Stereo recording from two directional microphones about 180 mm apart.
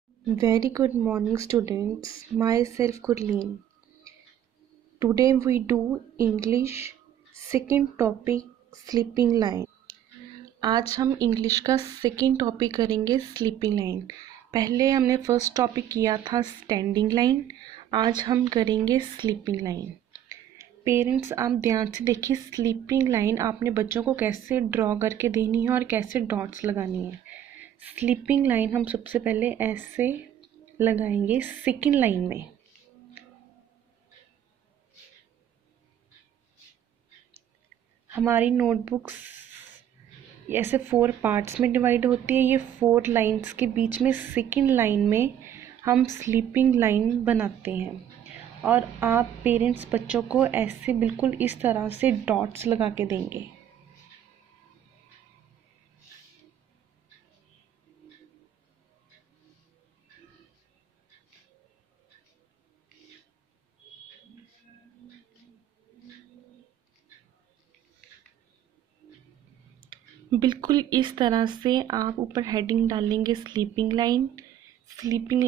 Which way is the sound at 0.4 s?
20° right (ahead or behind).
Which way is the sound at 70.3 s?
20° right (ahead or behind).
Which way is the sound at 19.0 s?
25° right (ahead or behind).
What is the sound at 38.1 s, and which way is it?
Speech, 10° right (ahead or behind).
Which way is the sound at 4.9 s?
20° right (ahead or behind).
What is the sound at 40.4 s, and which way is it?
A woman's voice, 10° right (ahead or behind).